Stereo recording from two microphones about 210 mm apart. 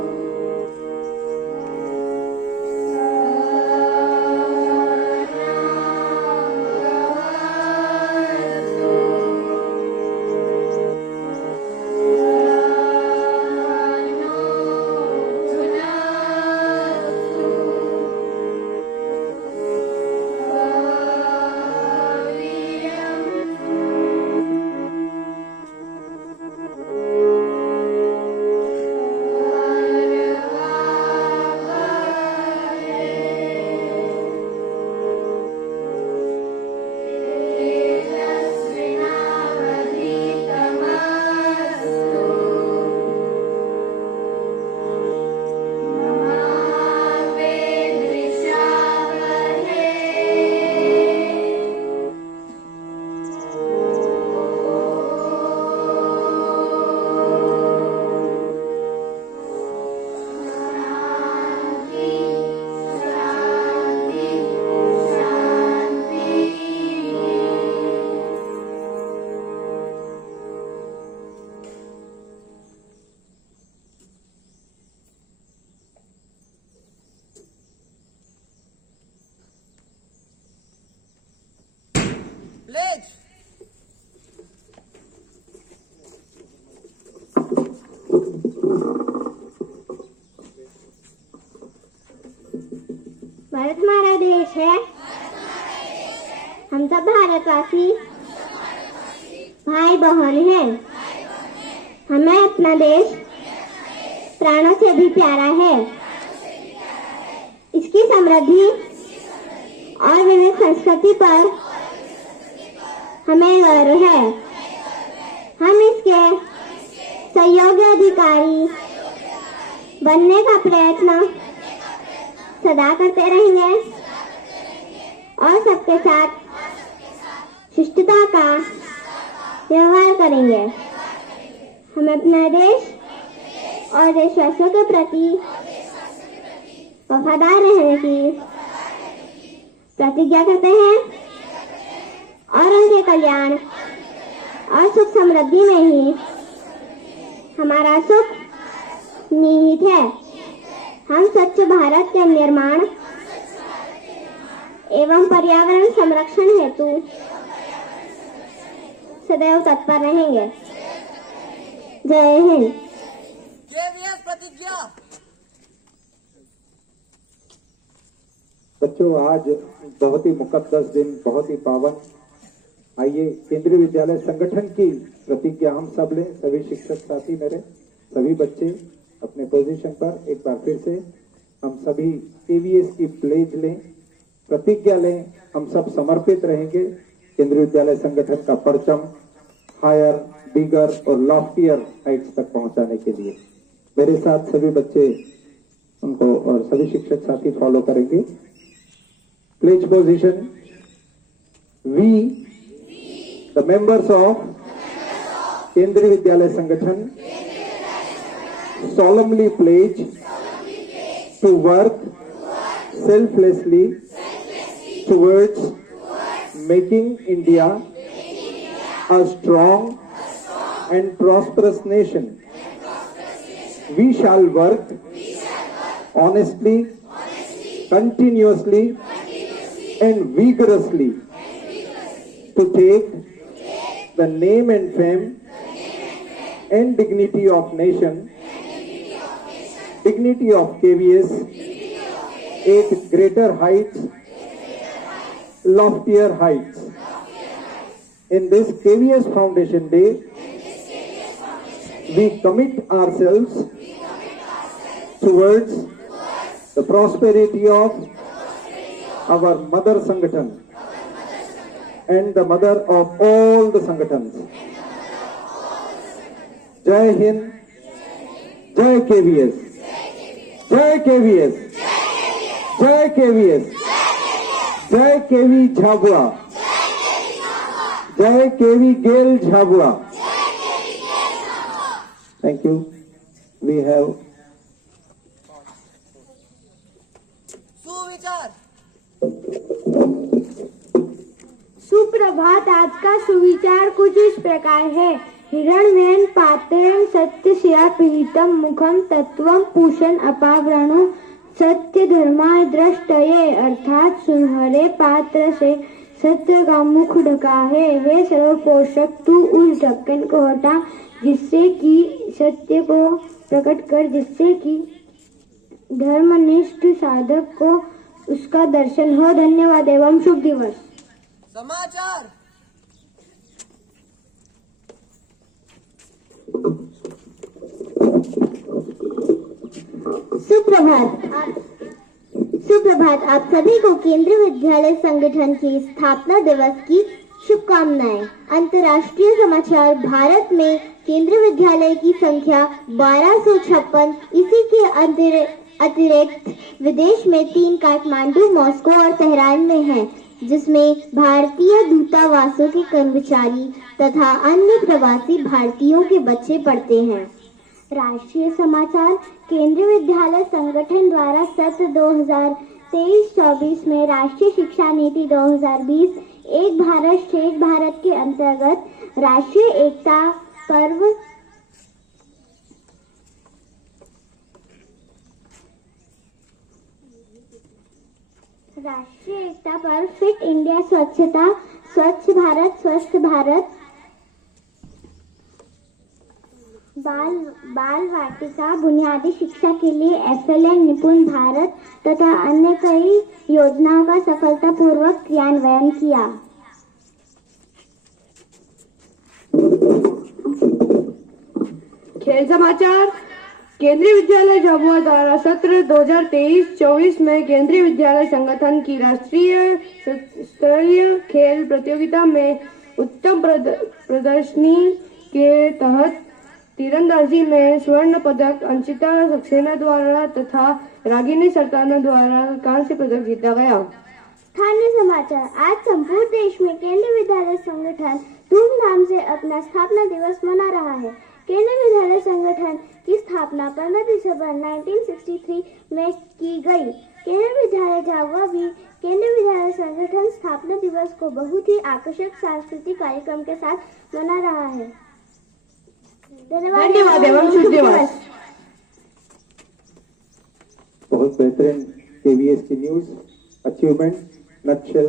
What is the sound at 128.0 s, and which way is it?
A woman's voice, 55° left (ahead or behind).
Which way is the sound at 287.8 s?
20° right (ahead or behind).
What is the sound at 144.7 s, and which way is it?
A woman's voice, 55° left (ahead or behind).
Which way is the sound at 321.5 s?
20° right (ahead or behind).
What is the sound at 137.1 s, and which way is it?
A woman's voice, 55° left (ahead or behind).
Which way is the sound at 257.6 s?
55° left (ahead or behind).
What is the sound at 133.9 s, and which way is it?
A woman's voice, 55° left (ahead or behind).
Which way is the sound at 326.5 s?
55° left (ahead or behind).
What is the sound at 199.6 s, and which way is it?
A man's voice, 55° left (ahead or behind).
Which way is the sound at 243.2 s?
55° left (ahead or behind).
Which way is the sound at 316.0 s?
50° left (ahead or behind).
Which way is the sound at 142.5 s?
55° left (ahead or behind).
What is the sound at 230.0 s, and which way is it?
Speech, 55° left (ahead or behind).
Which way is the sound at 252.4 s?
55° left (ahead or behind).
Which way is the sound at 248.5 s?
55° left (ahead or behind).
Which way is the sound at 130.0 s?
55° left (ahead or behind).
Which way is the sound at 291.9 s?
55° left (ahead or behind).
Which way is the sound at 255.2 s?
55° left (ahead or behind).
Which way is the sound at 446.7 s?
50° left (ahead or behind).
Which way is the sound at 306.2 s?
55° left (ahead or behind).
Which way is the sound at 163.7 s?
20° right (ahead or behind).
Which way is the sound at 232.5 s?
55° left (ahead or behind).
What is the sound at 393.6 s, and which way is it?
A woman's voice, 55° left (ahead or behind).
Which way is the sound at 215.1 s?
55° left (ahead or behind).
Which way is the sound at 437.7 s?
55° left (ahead or behind).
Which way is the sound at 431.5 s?
55° left (ahead or behind).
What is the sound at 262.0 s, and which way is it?
Speech, 55° left (ahead or behind).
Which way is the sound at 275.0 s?
55° left (ahead or behind).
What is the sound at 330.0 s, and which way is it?
A woman's voice, 55° left (ahead or behind).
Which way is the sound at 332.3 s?
55° left (ahead or behind).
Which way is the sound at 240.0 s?
55° left (ahead or behind).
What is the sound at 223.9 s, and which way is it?
A man's voice, 55° left (ahead or behind).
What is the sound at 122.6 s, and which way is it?
A woman's voice, 55° left (ahead or behind).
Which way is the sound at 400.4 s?
Centre (ahead or behind).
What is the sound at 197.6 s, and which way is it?
A man's voice, 55° left (ahead or behind).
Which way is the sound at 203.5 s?
55° left (ahead or behind).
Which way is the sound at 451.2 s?
55° left (ahead or behind).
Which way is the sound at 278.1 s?
55° left (ahead or behind).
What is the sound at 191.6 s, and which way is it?
Speech, 55° left (ahead or behind).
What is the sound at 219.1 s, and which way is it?
A man's voice, 55° left (ahead or behind).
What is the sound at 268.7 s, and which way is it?
Speech, 50° left (ahead or behind).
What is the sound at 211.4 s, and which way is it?
Speech, 55° left (ahead or behind).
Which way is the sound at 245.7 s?
55° left (ahead or behind).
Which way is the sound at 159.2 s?
50° left (ahead or behind).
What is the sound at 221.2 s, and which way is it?
A man's voice, 55° left (ahead or behind).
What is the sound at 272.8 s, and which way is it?
Speech, 50° left (ahead or behind).